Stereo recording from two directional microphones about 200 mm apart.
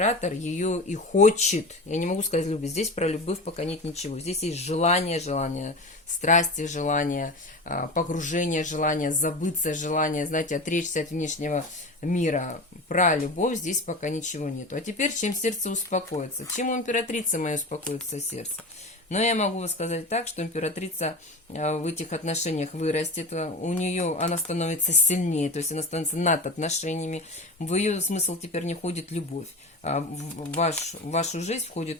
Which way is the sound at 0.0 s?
35° left (ahead or behind).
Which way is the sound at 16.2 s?
35° left (ahead or behind).